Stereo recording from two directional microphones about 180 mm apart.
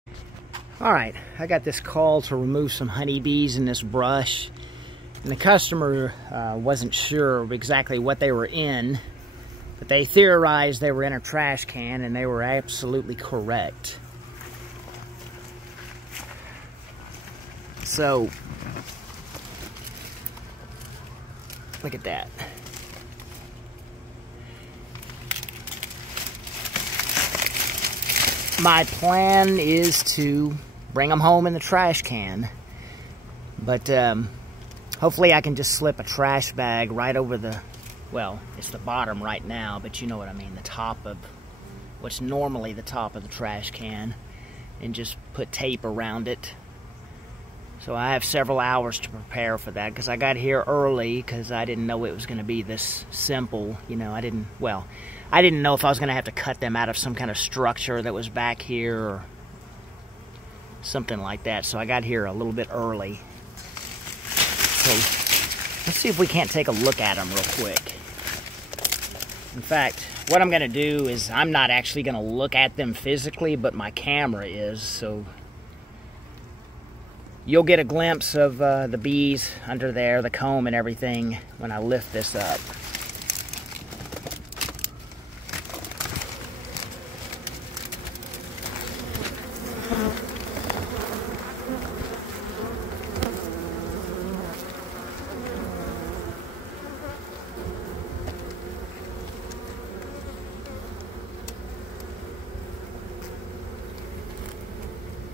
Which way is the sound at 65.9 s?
10° right (ahead or behind).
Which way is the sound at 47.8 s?
5° right (ahead or behind).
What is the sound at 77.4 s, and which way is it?
Speech, 5° right (ahead or behind).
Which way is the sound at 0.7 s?
10° right (ahead or behind).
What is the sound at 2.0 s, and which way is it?
Speech, 20° right (ahead or behind).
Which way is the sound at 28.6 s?
15° right (ahead or behind).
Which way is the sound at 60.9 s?
5° right (ahead or behind).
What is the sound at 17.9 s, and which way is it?
Speech, 15° right (ahead or behind).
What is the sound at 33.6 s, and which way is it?
Speech, 25° right (ahead or behind).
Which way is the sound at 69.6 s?
5° right (ahead or behind).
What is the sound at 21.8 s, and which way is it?
Speech, 10° right (ahead or behind).